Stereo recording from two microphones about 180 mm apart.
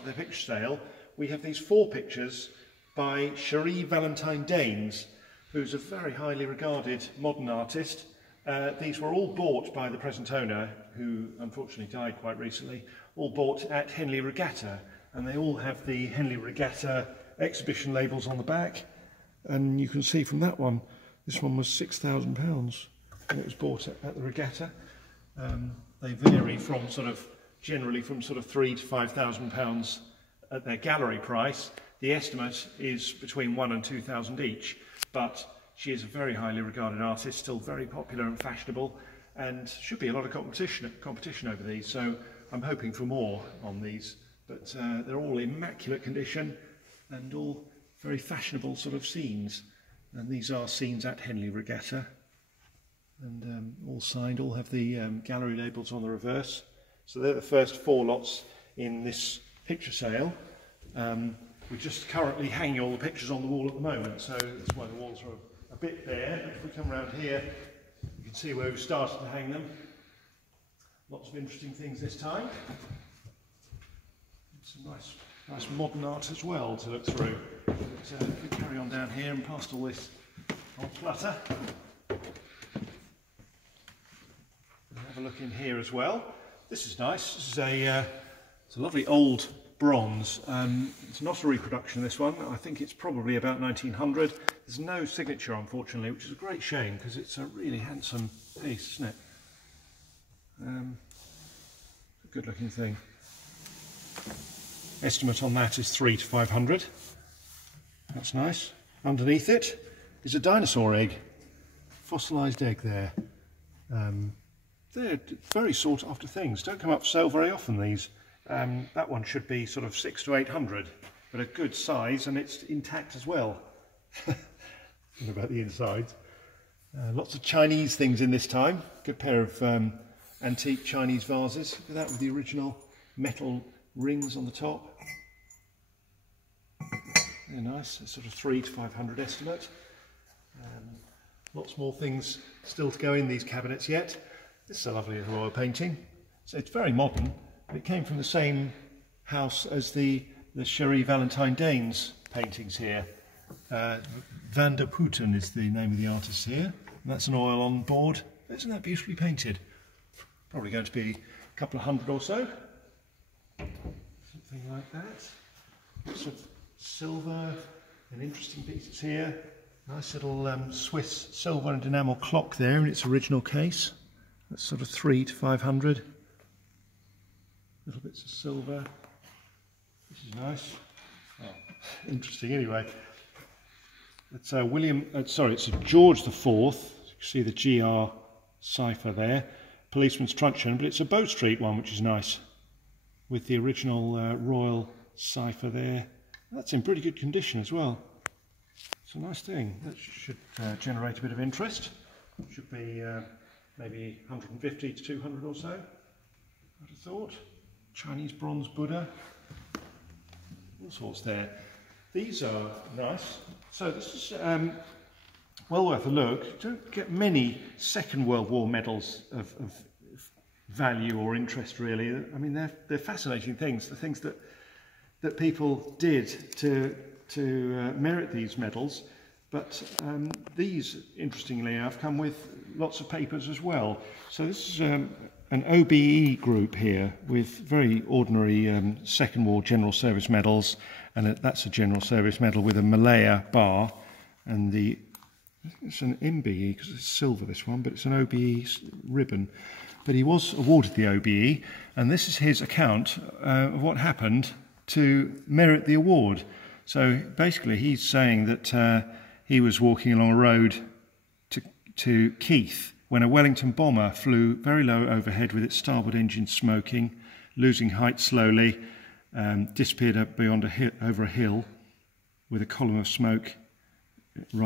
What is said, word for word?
the picture sale, we have these four pictures by Cherie Valentine Danes, who's a very highly regarded modern artist. Uh, these were all bought by the present owner, who unfortunately died quite recently, all bought at Henley Regatta, and they all have the Henley Regatta exhibition labels on the back. And you can see from that one, this one was six thousand pounds and it was bought at, at the Regatta. Um, they vary from sort of, generally from sort of three to five thousand pounds at their gallery price. The estimate is between one and two thousand each, but she is a very highly regarded artist, still very popular and fashionable, and should be a lot of competition competition over these. So I'm hoping for more on these, but uh, they're all immaculate condition and all very fashionable sort of scenes. And these are scenes at Henley Regatta, and um, all signed, all have the um, gallery labels on the reverse. So they're the first four lots in this picture sale. Um, we're just currently hanging all the pictures on the wall at the moment, so that's why the walls are a bit bare. If we come around here, you can see where we've started to hang them. Lots of interesting things this time. Some nice, nice modern art as well to look through. But, uh, if we carry on down here and past all this old clutter, we'll have a look in here as well. This is nice. This is a, uh, it's a lovely old bronze. Um, it's not a reproduction, this one. I think it's probably about nineteen hundred. There's no signature, unfortunately, which is a great shame because it's a really handsome piece, isn't it? Um, it's a good looking thing. Estimate on that is three to five hundred. That's nice. Underneath it is a dinosaur egg, fossilised egg there. Um, they're very sought after things. Don't come up for sale very often, these. Um, that one should be sort of six to eight hundred, but a good size, and it's intact as well. What about the inside? Uh, lots of Chinese things in this time. Good pair of um, antique Chinese vases. Look at that with the original metal rings on the top. Very nice. It's sort of three to five hundred estimate. Um, lots more things still to go in these cabinets yet. This is a lovely little oil painting. So it's very modern. It came from the same house as the, the Cherie Valentine Danes paintings here. Uh, Van der Putten is the name of the artist here. And that's an oil on board. Isn't that beautifully painted? Probably going to be a couple of hundred or so. Something like that. Lots of silver and interesting pieces here. Nice little um, Swiss silver and enamel clock there in its original case. That's sort of three to five hundred. Little bits of silver. This is nice. Oh, interesting anyway. It's a William, uh, sorry, it's a George the Fourth. You can see the G R cipher there. Policeman's truncheon, but it's a Bow Street one, which is nice. With the original uh, royal cipher there. That's in pretty good condition as well. It's a nice thing. That should uh, generate a bit of interest. Should be uh, maybe one hundred fifty to two hundred or so, I'd have thought. Chinese bronze Buddha. All sorts there. These are nice. So this is um, well worth a look. You don't get many Second World War medals of, of value or interest, really. I mean, they're, they're fascinating things. The things that that people did to to uh, merit these medals. But um, these, interestingly enough, come with lots of papers as well. So this is um, an O B E group here with very ordinary um, Second War General Service medals, and a, that's a General Service medal with a Malaya bar, and the it's an M B E because it's silver, this one, but it's an O B E ribbon. But he was awarded the O B E, and this is his account uh, of what happened to merit the award. So basically, he's saying that uh, he was walking along a road to, to Keith when a Wellington bomber flew very low overhead with its starboard engine smoking, losing height slowly, um, disappeared beyond a hill, over a hill with a column of smoke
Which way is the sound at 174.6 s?
90° right.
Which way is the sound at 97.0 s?
15° right (ahead or behind).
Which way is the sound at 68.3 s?
20° right (ahead or behind).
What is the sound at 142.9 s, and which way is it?
Speech, 50° right (ahead or behind).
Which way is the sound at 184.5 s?
30° right (ahead or behind).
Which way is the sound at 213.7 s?
5° right (ahead or behind).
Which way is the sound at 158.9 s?
60° right (ahead or behind).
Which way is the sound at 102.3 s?
30° right (ahead or behind).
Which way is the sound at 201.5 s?
20° right (ahead or behind).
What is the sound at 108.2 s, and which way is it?
A man's voice, 55° right (ahead or behind).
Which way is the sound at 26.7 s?
Centre (ahead or behind).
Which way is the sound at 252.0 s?
55° left (ahead or behind).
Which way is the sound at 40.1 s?
10° right (ahead or behind).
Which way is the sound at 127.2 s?
50° right (ahead or behind).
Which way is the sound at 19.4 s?
45° right (ahead or behind).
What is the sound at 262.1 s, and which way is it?
Speech, 60° left (ahead or behind).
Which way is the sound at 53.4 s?
50° right (ahead or behind).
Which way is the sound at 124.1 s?
60° right (ahead or behind).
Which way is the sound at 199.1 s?
35° right (ahead or behind).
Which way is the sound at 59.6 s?
50° right (ahead or behind).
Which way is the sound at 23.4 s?
30° right (ahead or behind).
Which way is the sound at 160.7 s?
65° right (ahead or behind).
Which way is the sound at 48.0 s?
55° right (ahead or behind).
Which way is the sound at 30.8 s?
10° right (ahead or behind).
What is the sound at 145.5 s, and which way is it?
Speech, 25° right (ahead or behind).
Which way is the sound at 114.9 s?
45° right (ahead or behind).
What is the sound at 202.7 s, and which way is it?
A man's voice, 10° right (ahead or behind).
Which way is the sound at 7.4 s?
10° right (ahead or behind).